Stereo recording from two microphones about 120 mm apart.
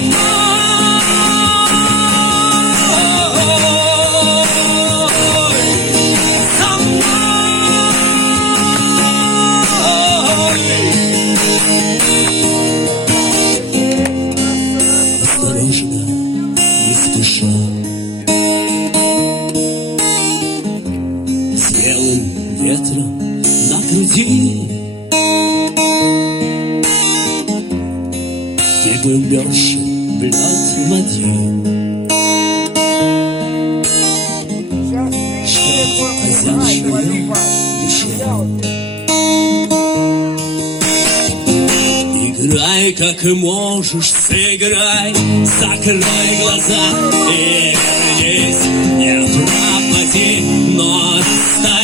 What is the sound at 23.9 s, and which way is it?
Music, 55° right (ahead or behind).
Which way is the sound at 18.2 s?
55° right (ahead or behind).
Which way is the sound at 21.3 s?
60° right (ahead or behind).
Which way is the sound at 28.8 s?
60° right (ahead or behind).